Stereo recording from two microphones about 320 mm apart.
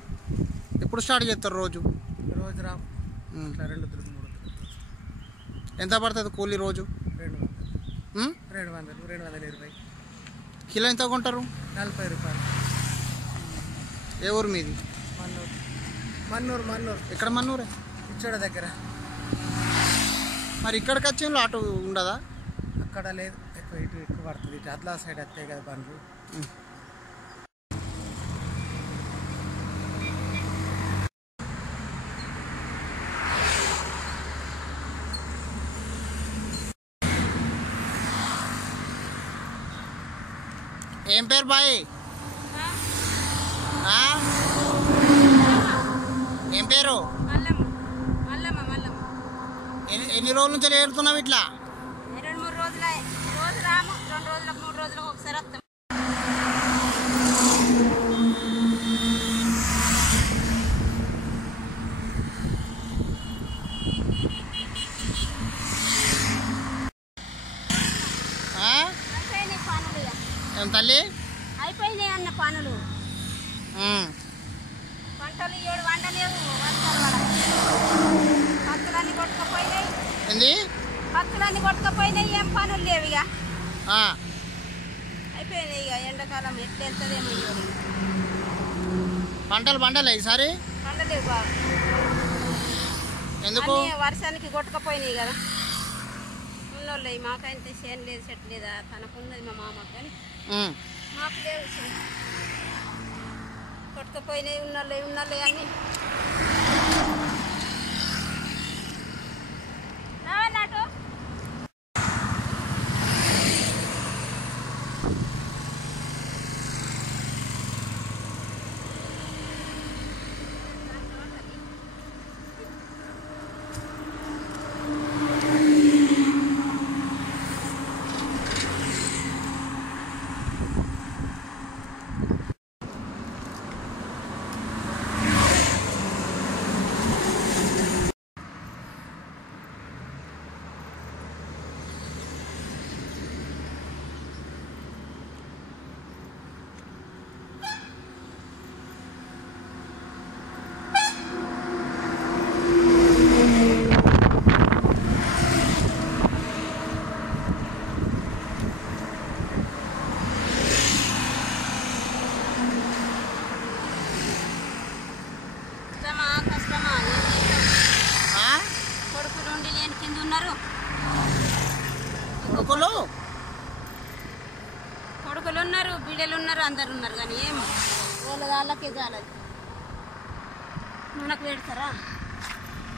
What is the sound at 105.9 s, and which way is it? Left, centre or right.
Vehicle, right.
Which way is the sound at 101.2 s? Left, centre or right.
Left.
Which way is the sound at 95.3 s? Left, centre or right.
Right.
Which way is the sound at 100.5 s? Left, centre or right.
Centre.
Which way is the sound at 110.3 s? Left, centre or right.
Centre.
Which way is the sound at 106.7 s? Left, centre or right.
Centre.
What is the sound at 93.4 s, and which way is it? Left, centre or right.
Speech, centre.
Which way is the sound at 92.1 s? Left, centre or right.
Centre.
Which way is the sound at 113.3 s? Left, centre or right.
Left.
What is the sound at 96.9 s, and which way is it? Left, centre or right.
Speech, centre.